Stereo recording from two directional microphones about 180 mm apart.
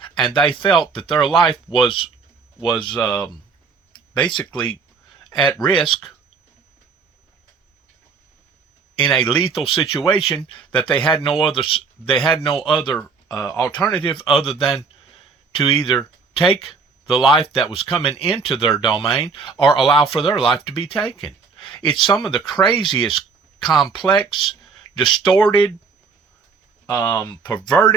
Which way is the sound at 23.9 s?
25° left (ahead or behind).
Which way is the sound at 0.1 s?
5° left (ahead or behind).